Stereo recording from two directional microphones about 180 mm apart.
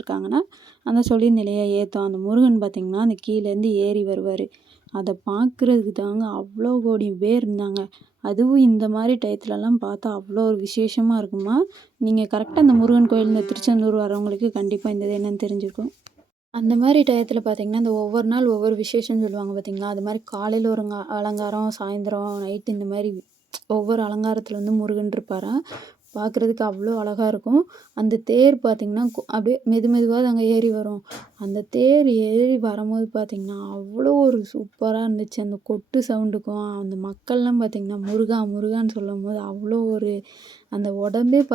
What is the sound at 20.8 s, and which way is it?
Speech, 20° right (ahead or behind).